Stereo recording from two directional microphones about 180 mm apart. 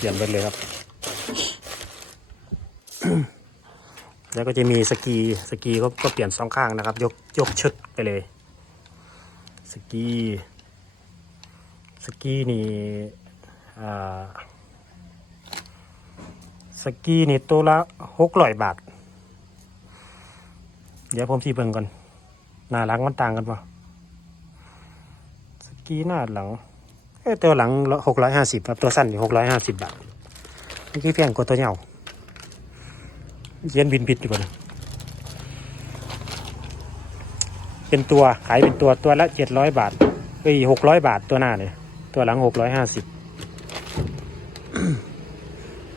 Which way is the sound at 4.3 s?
15° right (ahead or behind).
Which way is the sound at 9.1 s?
15° right (ahead or behind).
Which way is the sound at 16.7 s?
10° right (ahead or behind).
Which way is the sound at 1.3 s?
30° right (ahead or behind).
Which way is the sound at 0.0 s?
10° right (ahead or behind).